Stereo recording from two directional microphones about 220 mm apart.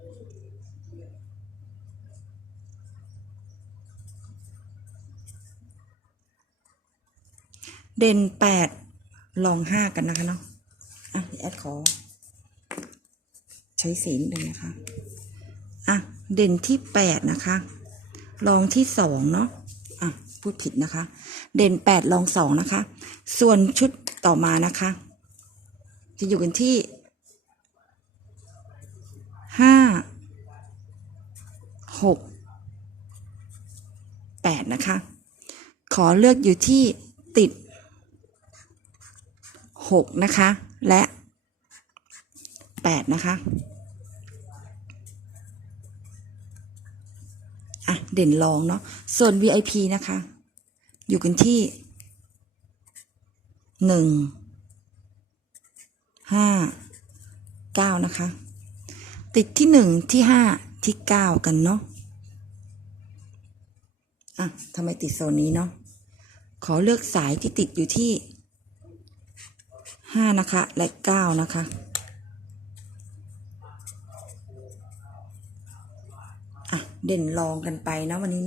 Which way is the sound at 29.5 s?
40° right (ahead or behind).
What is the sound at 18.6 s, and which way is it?
Speech, 45° right (ahead or behind).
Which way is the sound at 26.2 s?
40° right (ahead or behind).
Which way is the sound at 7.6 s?
30° right (ahead or behind).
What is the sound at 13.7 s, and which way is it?
Speech, 10° right (ahead or behind).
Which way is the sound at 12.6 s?
5° right (ahead or behind).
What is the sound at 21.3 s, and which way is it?
Speech, 30° right (ahead or behind).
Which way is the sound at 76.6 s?
25° right (ahead or behind).